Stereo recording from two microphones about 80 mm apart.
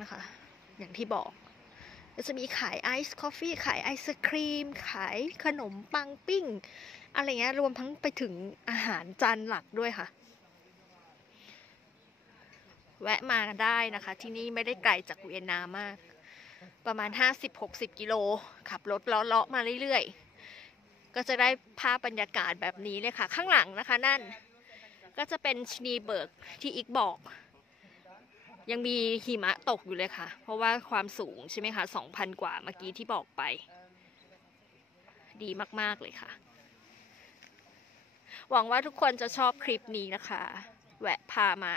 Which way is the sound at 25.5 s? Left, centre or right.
Centre.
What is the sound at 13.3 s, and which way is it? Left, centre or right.
A woman's voice, centre.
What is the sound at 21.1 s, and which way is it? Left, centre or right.
A woman's voice, centre.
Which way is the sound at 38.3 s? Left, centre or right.
Left.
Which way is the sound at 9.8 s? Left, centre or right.
Centre.